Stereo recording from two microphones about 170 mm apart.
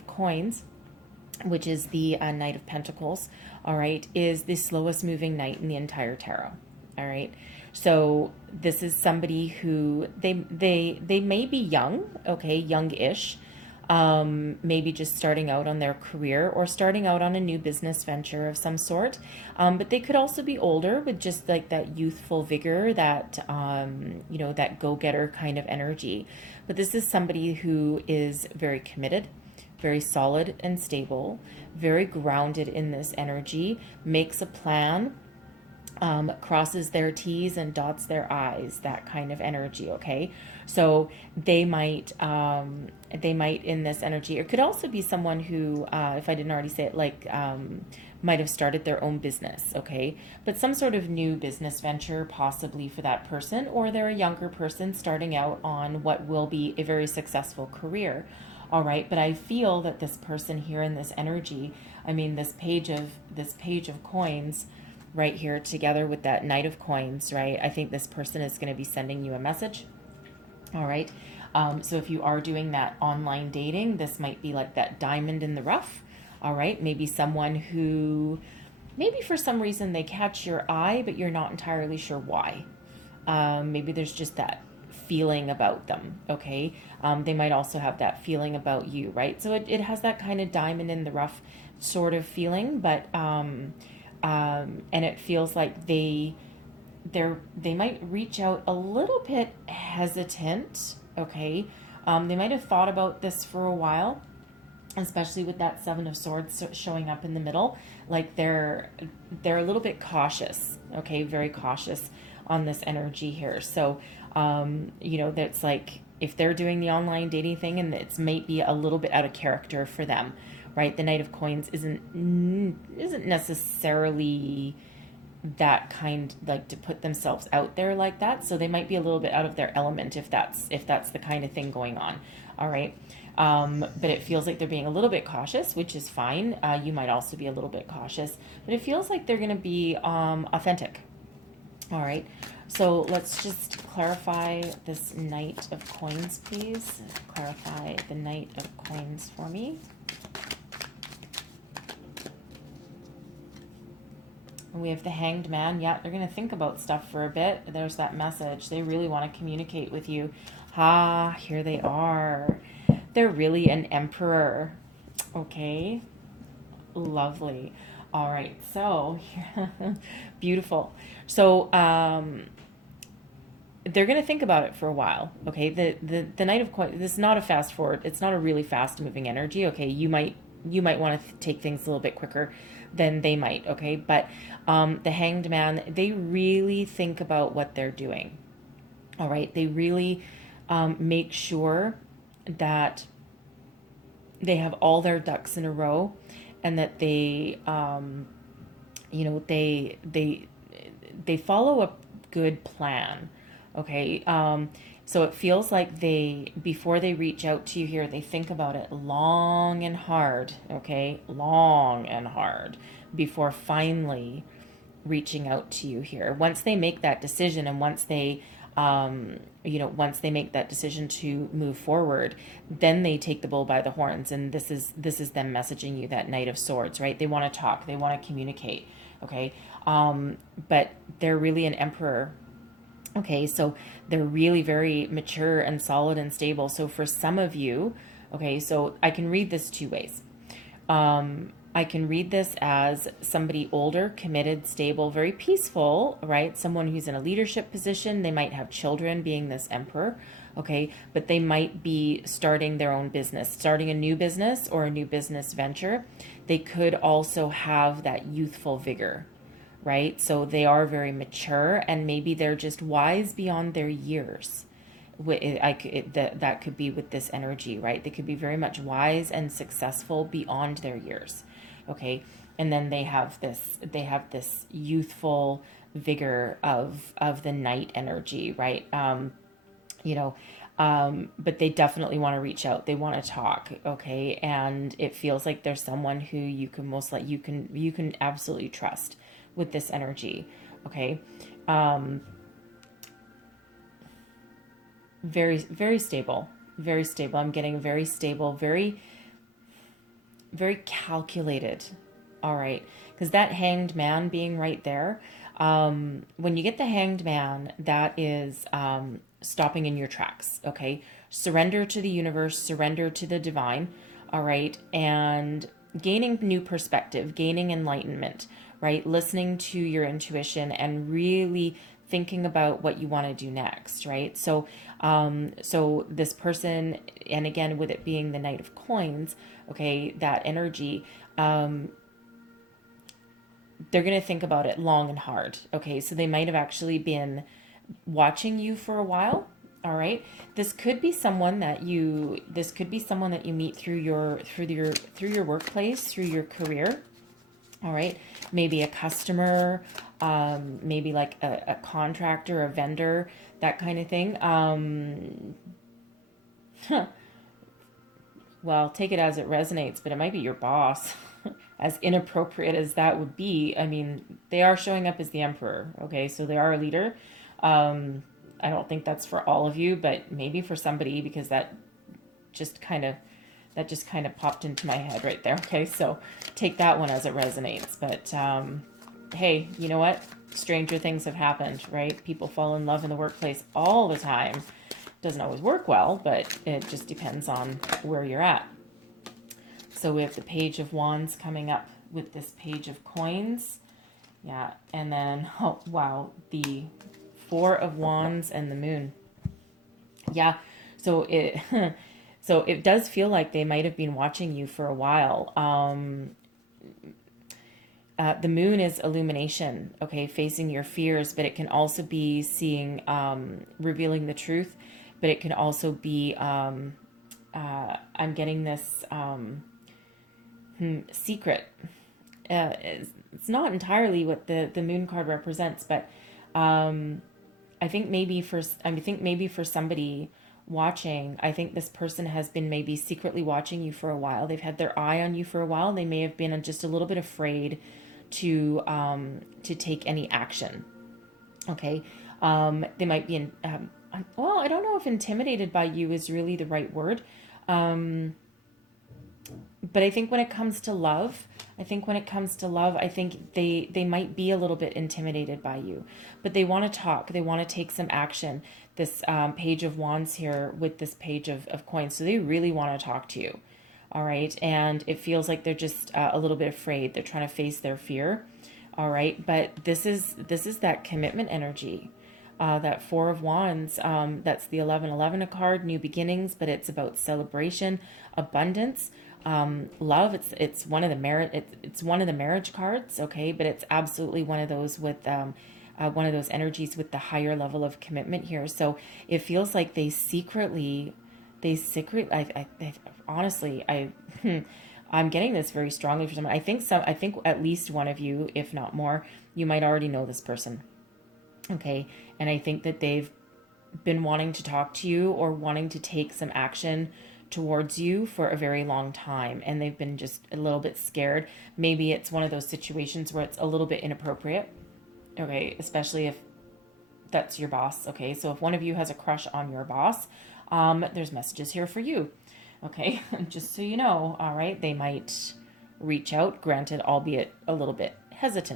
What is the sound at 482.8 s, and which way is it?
A woman's voice, 45° right (ahead or behind).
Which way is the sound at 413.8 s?
45° right (ahead or behind).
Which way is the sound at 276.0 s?
45° right (ahead or behind).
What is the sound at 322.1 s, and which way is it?
A woman's voice, 45° right (ahead or behind).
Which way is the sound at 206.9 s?
50° right (ahead or behind).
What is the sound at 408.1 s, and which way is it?
Speech, 50° right (ahead or behind).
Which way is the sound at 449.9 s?
45° right (ahead or behind).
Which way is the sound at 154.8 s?
45° right (ahead or behind).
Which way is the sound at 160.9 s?
45° right (ahead or behind).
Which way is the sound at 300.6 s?
45° right (ahead or behind).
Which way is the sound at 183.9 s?
45° right (ahead or behind).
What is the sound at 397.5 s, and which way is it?
Speech, 45° right (ahead or behind).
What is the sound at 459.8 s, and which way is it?
Speech, 45° right (ahead or behind).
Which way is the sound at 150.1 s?
20° right (ahead or behind).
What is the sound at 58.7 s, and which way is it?
Speech, 45° right (ahead or behind).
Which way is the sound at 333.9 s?
45° right (ahead or behind).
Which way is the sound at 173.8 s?
45° right (ahead or behind).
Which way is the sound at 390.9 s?
45° right (ahead or behind).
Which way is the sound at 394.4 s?
45° right (ahead or behind).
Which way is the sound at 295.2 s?
45° right (ahead or behind).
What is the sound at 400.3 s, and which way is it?
Speech, 45° right (ahead or behind).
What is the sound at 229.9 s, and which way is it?
A woman's voice, 45° right (ahead or behind).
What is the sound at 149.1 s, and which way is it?
Speech, 45° right (ahead or behind).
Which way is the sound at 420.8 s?
45° right (ahead or behind).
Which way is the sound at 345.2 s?
45° right (ahead or behind).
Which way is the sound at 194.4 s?
50° right (ahead or behind).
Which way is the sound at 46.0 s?
50° right (ahead or behind).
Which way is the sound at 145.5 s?
20° right (ahead or behind).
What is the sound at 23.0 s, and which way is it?
A woman's voice, 50° right (ahead or behind).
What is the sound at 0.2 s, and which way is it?
A woman's voice, 50° right (ahead or behind).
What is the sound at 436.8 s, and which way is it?
A woman's voice, 45° right (ahead or behind).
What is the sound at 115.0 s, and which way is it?
Speech, 45° right (ahead or behind).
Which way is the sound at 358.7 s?
50° right (ahead or behind).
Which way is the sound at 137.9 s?
45° right (ahead or behind).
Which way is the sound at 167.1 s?
50° right (ahead or behind).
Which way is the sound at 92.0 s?
45° right (ahead or behind).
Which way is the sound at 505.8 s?
45° right (ahead or behind).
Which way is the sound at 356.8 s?
45° right (ahead or behind).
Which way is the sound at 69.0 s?
45° right (ahead or behind).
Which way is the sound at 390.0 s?
50° right (ahead or behind).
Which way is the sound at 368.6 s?
45° right (ahead or behind).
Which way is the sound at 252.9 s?
45° right (ahead or behind).